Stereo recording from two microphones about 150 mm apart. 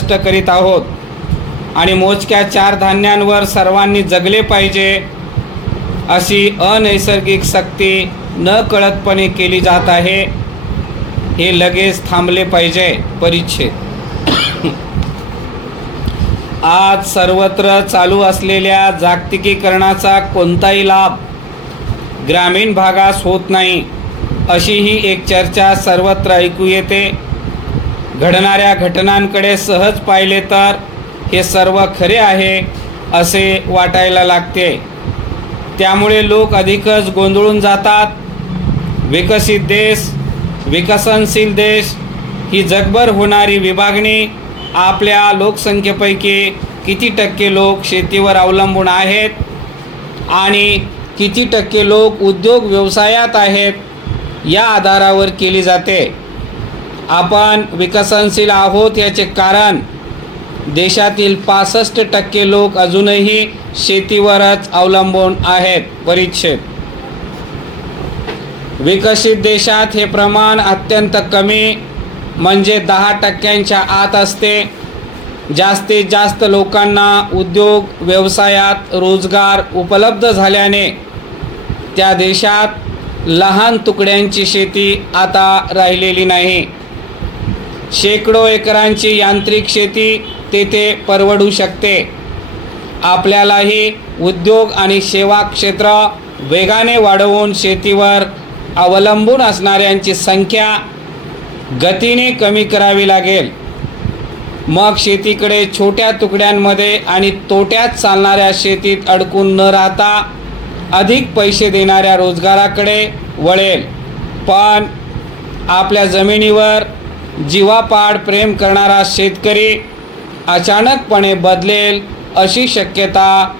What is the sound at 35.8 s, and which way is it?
Speech, 45° left (ahead or behind).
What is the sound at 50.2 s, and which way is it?
Speech, 45° left (ahead or behind).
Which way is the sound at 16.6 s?
45° left (ahead or behind).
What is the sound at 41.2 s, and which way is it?
Speech, 45° left (ahead or behind).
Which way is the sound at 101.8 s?
40° left (ahead or behind).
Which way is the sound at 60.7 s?
35° left (ahead or behind).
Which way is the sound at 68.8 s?
35° left (ahead or behind).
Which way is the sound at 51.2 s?
35° left (ahead or behind).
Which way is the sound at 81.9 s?
35° left (ahead or behind).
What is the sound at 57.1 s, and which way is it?
Speech, 35° left (ahead or behind).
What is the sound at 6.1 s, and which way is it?
Speech, 45° left (ahead or behind).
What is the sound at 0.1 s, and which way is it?
Speech, 50° left (ahead or behind).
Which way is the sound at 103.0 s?
45° left (ahead or behind).